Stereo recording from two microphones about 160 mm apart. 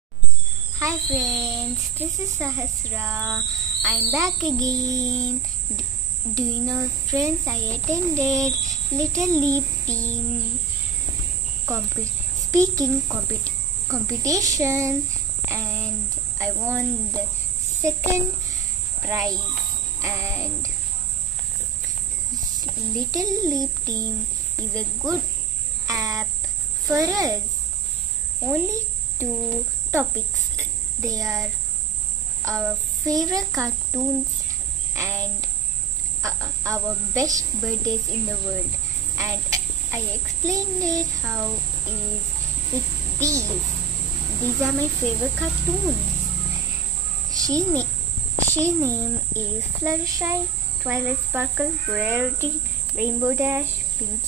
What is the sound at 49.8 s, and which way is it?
Speech, 20° right (ahead or behind).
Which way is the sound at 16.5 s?
15° right (ahead or behind).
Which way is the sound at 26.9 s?
20° right (ahead or behind).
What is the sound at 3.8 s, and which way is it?
A child's voice, 5° right (ahead or behind).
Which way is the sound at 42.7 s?
20° right (ahead or behind).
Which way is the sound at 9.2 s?
20° right (ahead or behind).